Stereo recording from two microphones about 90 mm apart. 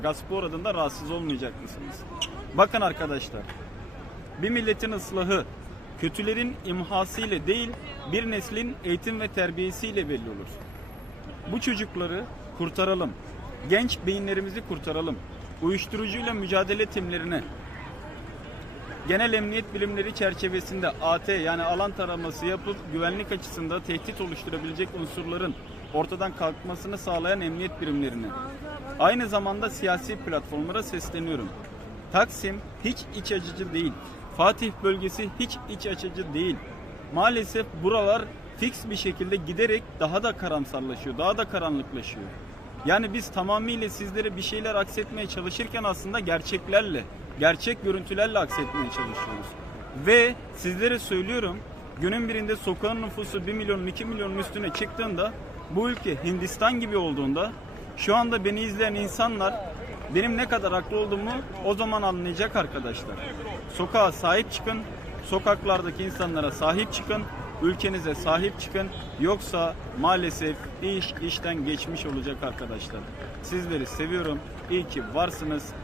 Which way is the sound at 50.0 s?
40° left (ahead or behind).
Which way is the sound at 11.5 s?
50° left (ahead or behind).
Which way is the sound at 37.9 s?
45° left (ahead or behind).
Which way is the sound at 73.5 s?
40° left (ahead or behind).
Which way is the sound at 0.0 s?
40° left (ahead or behind).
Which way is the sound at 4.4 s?
40° left (ahead or behind).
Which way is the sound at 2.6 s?
40° left (ahead or behind).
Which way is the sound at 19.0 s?
40° left (ahead or behind).